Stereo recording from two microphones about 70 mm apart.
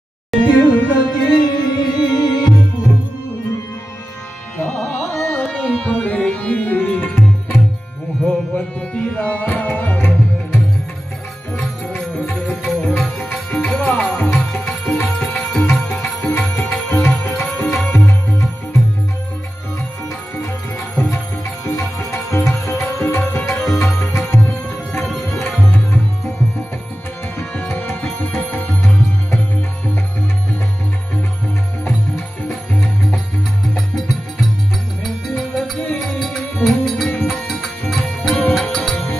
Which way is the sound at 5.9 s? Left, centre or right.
Left.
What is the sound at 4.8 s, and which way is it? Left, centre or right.
Carnatic music, left.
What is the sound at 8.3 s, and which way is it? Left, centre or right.
Music, left.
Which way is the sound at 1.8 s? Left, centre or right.
Left.